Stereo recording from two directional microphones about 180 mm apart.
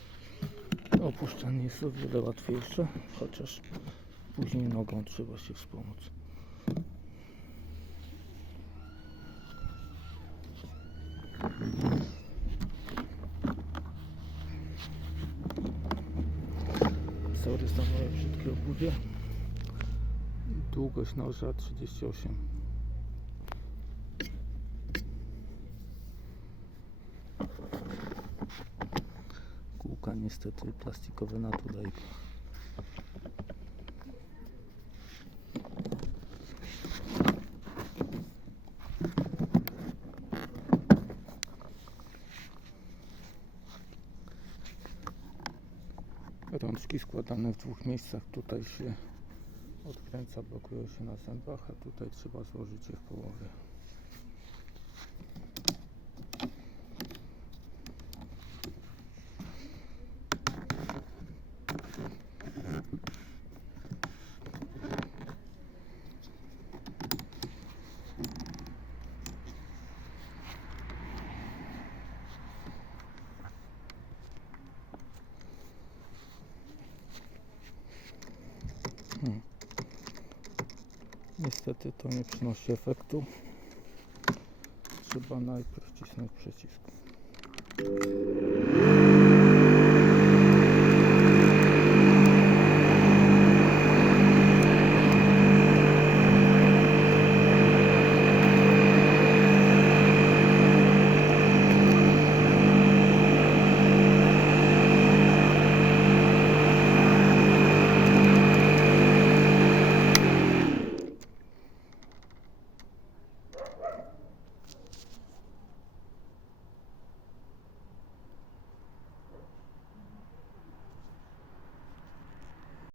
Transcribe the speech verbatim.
Opuszczanie jest o wiele łatwiejsze, chociaż później nogą trzeba się wspomóc. Sorry za moje brzydkie obuwie. Długość noża trzydzieści osiem. Kółka niestety plastikowe na tulejkach. Rączki składane w dwóch miejscach. Tutaj się odkręca, blokuje się na zębach, a tutaj trzeba złożyć je w połowie. Hmm. Niestety to nie przynosi efektu. Trzeba najpierw wcisnąć przycisk.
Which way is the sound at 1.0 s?
5° right (ahead or behind).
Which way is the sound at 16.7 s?
10° left (ahead or behind).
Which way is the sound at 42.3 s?
40° right (ahead or behind).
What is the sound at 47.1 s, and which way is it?
Speech, 10° right (ahead or behind).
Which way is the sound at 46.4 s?
10° right (ahead or behind).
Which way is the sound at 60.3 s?
Centre (ahead or behind).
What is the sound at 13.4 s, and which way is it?
Vehicle, 10° left (ahead or behind).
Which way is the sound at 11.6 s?
5° left (ahead or behind).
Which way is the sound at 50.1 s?
15° right (ahead or behind).